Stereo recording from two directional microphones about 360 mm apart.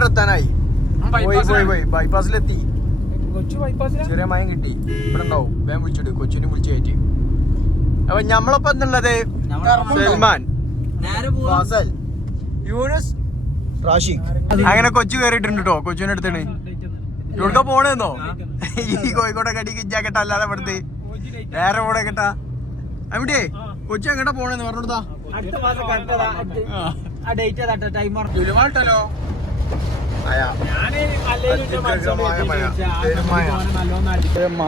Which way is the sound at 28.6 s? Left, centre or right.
Centre.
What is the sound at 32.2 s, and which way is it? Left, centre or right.
A man's voice, centre.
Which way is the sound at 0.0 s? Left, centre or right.
Centre.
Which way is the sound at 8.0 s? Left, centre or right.
Centre.